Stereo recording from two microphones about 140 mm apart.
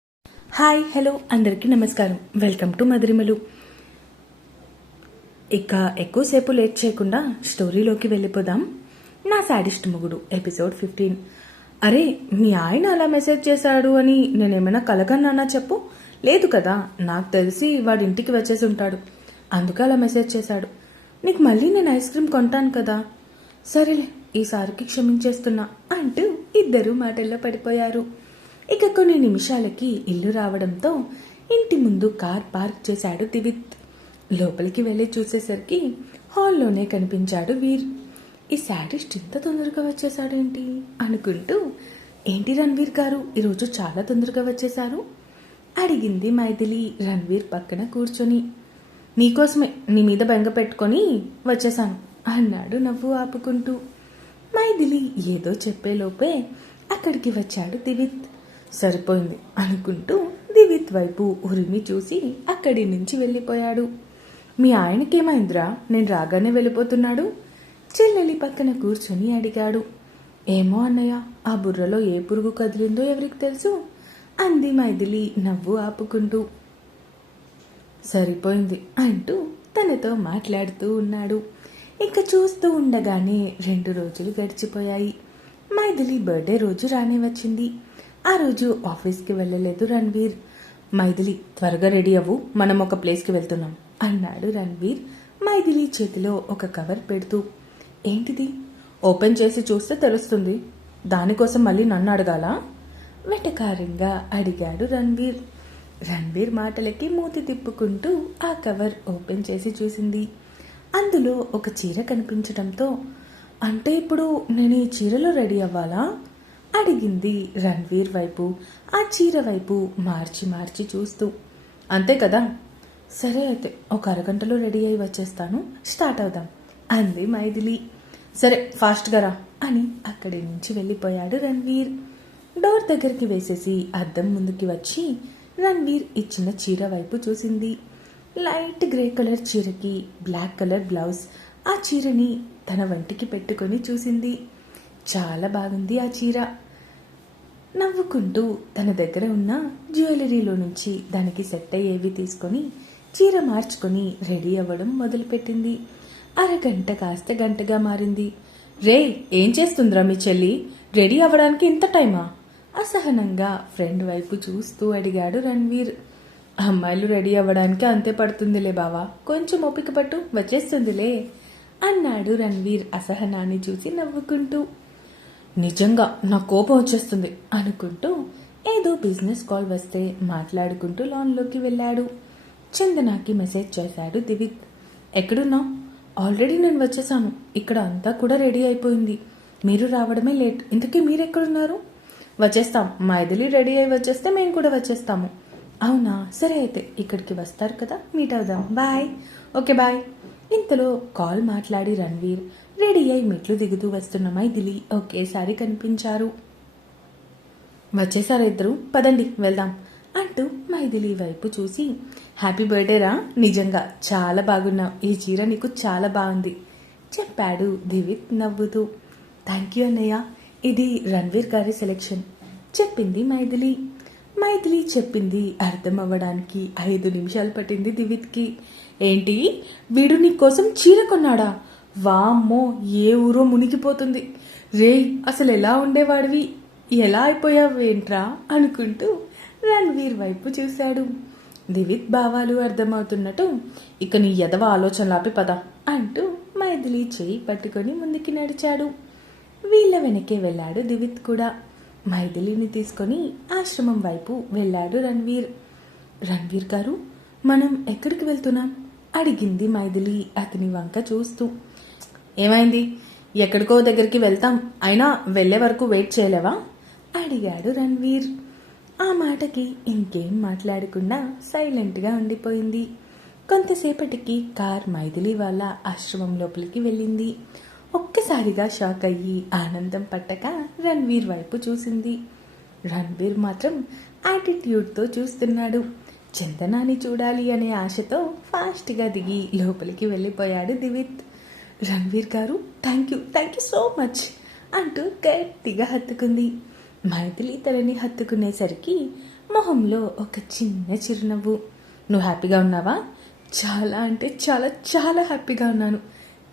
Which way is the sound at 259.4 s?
30° left (ahead or behind).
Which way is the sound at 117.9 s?
25° left (ahead or behind).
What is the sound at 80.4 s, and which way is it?
Speech, 40° left (ahead or behind).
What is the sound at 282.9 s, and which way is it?
A woman's voice, 25° left (ahead or behind).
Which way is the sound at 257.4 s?
20° left (ahead or behind).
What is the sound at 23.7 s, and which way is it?
A woman's voice, 25° left (ahead or behind).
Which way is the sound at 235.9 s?
25° left (ahead or behind).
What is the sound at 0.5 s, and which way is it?
A woman's voice, 20° left (ahead or behind).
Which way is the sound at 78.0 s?
25° left (ahead or behind).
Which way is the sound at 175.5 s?
30° left (ahead or behind).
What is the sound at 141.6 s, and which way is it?
A woman's voice, 25° left (ahead or behind).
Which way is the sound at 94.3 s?
25° left (ahead or behind).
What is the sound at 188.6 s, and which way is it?
A woman's voice, 30° left (ahead or behind).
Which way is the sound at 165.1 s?
30° left (ahead or behind).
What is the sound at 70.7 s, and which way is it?
A woman's voice, 30° left (ahead or behind).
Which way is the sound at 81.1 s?
25° left (ahead or behind).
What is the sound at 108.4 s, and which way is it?
A woman's voice, 30° left (ahead or behind).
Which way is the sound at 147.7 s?
25° left (ahead or behind).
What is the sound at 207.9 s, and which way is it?
A woman's voice, 30° left (ahead or behind).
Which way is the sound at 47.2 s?
25° left (ahead or behind).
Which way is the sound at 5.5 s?
15° left (ahead or behind).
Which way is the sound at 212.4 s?
25° left (ahead or behind).